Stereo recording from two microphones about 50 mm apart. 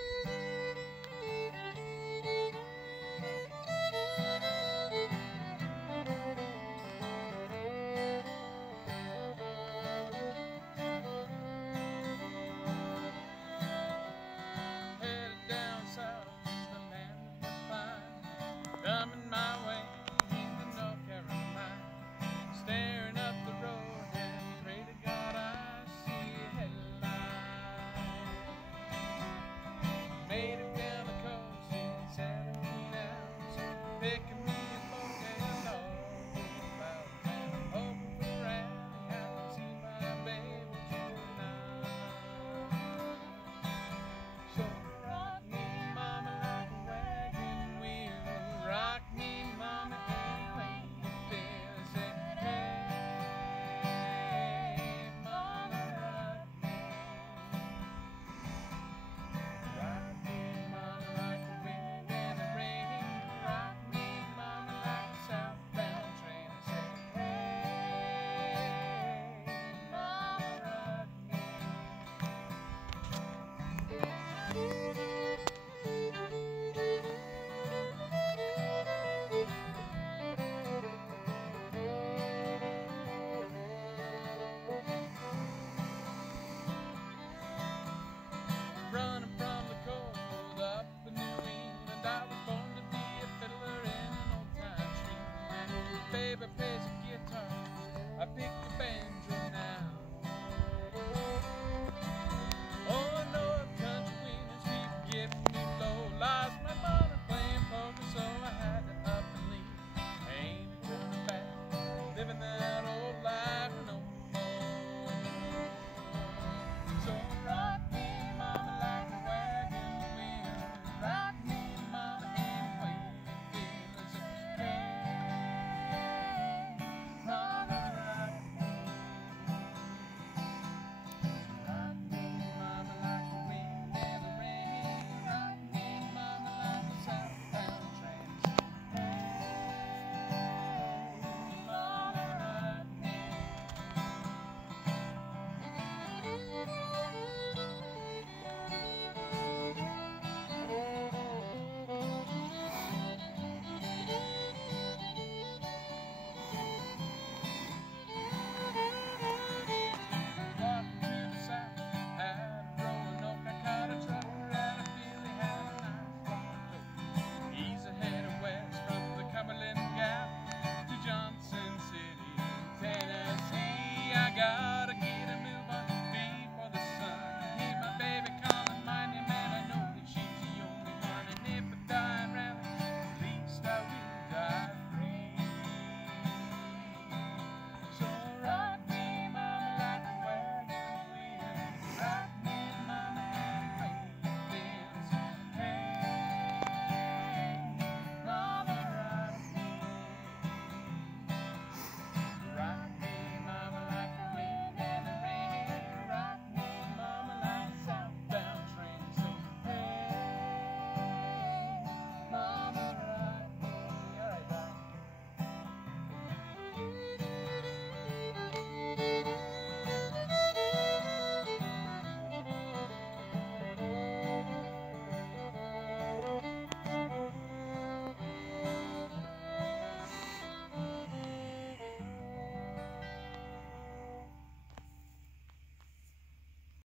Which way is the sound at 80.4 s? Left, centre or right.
Centre.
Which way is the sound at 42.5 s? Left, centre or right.
Centre.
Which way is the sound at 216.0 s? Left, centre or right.
Right.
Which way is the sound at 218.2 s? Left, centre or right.
Centre.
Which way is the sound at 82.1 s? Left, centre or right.
Centre.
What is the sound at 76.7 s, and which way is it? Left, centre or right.
Music, centre.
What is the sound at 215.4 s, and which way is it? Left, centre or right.
Music, right.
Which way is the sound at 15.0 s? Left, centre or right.
Centre.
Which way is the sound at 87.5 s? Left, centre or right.
Centre.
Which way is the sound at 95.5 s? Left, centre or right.
Centre.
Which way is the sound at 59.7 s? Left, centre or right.
Centre.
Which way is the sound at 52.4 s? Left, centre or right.
Centre.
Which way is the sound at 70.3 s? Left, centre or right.
Centre.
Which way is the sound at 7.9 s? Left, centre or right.
Centre.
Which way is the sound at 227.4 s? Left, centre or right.
Centre.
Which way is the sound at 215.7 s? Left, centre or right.
Right.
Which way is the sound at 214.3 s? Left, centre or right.
Right.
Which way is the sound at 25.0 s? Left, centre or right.
Centre.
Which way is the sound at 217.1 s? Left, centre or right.
Centre.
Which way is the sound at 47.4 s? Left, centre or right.
Centre.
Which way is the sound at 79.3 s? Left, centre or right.
Centre.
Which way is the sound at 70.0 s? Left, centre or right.
Centre.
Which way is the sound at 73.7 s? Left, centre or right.
Centre.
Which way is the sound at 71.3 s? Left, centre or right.
Centre.